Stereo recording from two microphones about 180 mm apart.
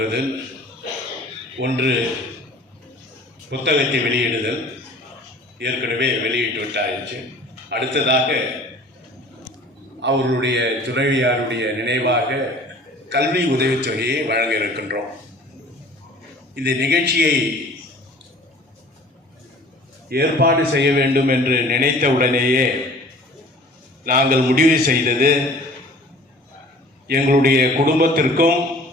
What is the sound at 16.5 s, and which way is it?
A man's voice, 70° right (ahead or behind).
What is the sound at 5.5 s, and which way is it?
A man's voice, 70° right (ahead or behind).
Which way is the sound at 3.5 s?
70° right (ahead or behind).